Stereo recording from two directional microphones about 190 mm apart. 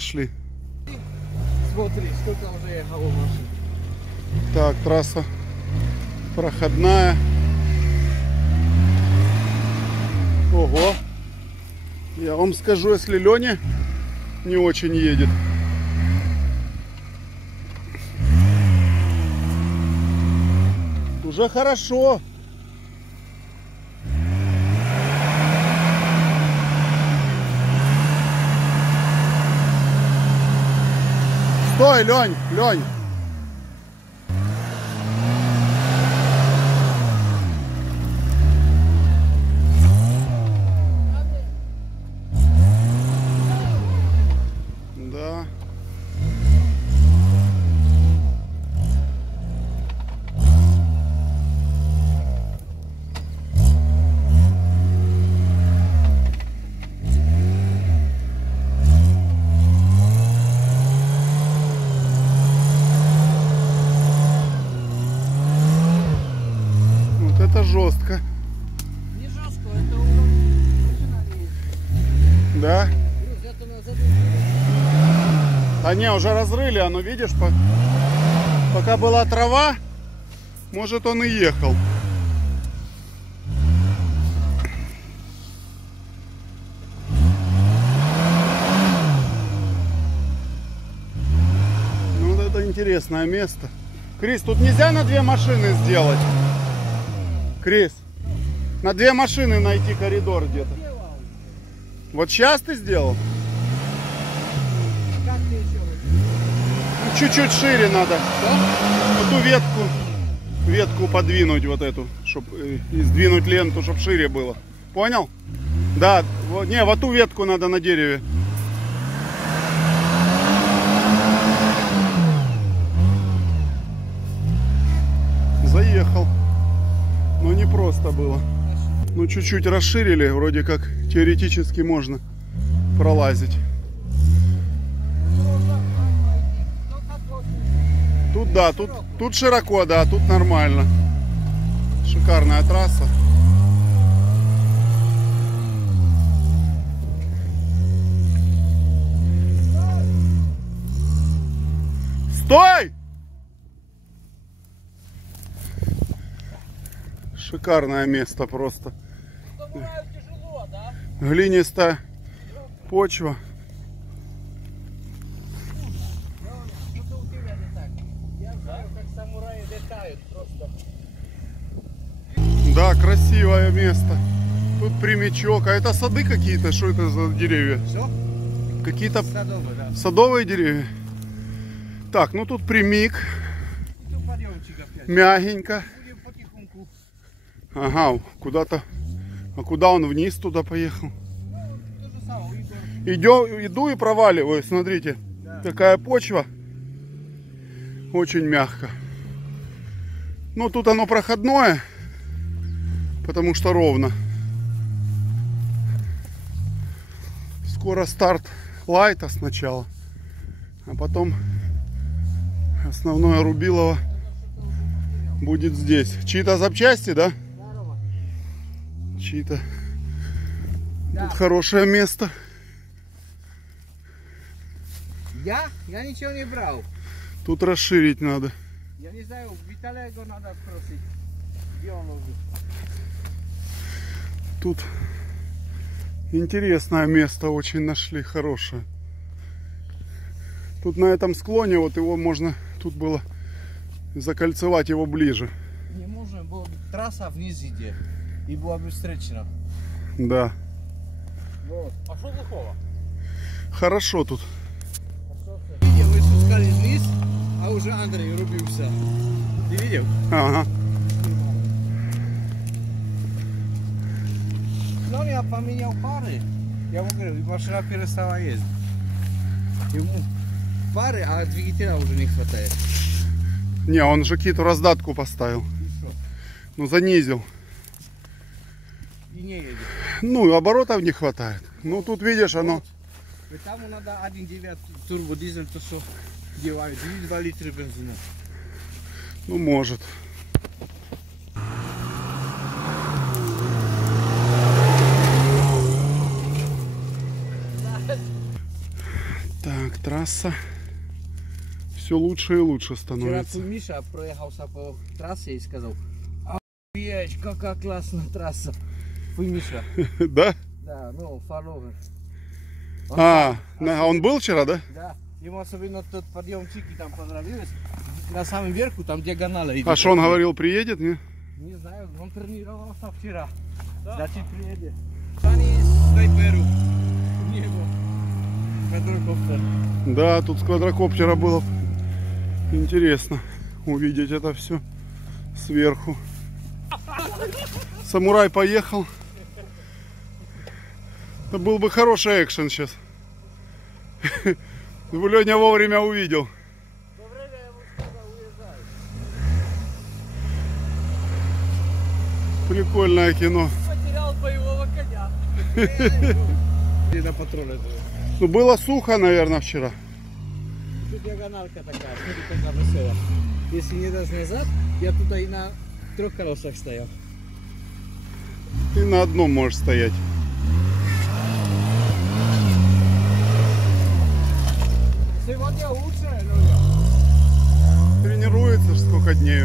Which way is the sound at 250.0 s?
10° right (ahead or behind).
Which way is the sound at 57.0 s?
55° right (ahead or behind).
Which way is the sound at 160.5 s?
25° right (ahead or behind).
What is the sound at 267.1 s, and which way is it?
Speech, 65° right (ahead or behind).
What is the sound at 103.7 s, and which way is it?
Vehicle, 15° right (ahead or behind).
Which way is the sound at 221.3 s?
10° right (ahead or behind).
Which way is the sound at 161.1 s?
Centre (ahead or behind).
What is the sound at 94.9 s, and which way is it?
Speech, centre (ahead or behind).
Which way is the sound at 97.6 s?
15° left (ahead or behind).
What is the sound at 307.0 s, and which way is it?
Speech, 10° right (ahead or behind).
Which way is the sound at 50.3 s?
25° right (ahead or behind).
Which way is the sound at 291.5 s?
5° left (ahead or behind).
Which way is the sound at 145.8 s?
25° right (ahead or behind).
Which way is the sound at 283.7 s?
70° right (ahead or behind).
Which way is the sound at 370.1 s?
20° right (ahead or behind).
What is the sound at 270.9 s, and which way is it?
Speech, 65° right (ahead or behind).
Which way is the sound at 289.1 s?
5° right (ahead or behind).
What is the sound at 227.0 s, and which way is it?
Speech, centre (ahead or behind).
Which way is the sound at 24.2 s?
5° right (ahead or behind).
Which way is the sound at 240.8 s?
15° right (ahead or behind).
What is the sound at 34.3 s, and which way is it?
Vehicle, 15° right (ahead or behind).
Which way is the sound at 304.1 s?
30° right (ahead or behind).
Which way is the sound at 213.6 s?
Centre (ahead or behind).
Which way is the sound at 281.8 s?
10° right (ahead or behind).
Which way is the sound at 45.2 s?
Centre (ahead or behind).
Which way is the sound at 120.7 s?
10° right (ahead or behind).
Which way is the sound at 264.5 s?
35° right (ahead or behind).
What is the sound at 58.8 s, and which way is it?
Vehicle, 45° right (ahead or behind).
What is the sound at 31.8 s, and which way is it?
Speech, 15° left (ahead or behind).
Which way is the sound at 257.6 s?
65° right (ahead or behind).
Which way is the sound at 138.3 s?
Centre (ahead or behind).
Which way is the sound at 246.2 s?
35° right (ahead or behind).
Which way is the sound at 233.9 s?
Centre (ahead or behind).